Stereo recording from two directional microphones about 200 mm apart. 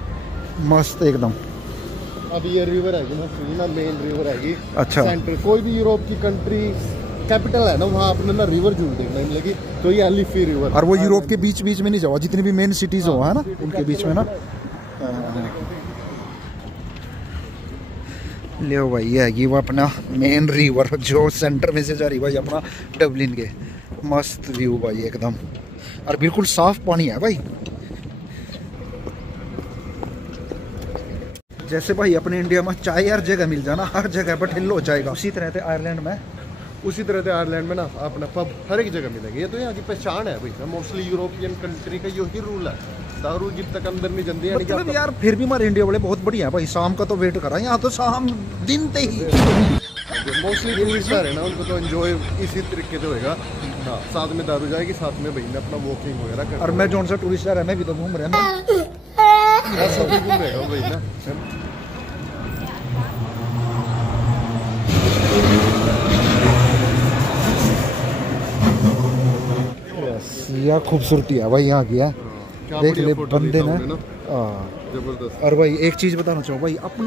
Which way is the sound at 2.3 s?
40° right (ahead or behind).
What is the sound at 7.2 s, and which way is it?
Speech, 20° right (ahead or behind).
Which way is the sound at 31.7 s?
5° right (ahead or behind).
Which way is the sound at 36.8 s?
5° right (ahead or behind).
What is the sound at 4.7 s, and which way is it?
Speech, 10° right (ahead or behind).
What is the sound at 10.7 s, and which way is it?
Speech, 10° right (ahead or behind).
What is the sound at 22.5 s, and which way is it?
Speech, 5° right (ahead or behind).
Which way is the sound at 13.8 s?
5° right (ahead or behind).